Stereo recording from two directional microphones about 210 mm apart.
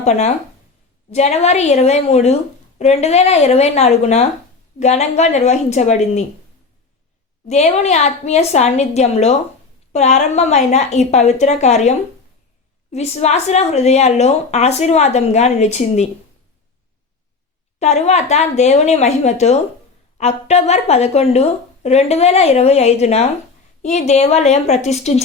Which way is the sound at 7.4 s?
30° left (ahead or behind).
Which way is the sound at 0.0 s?
35° left (ahead or behind).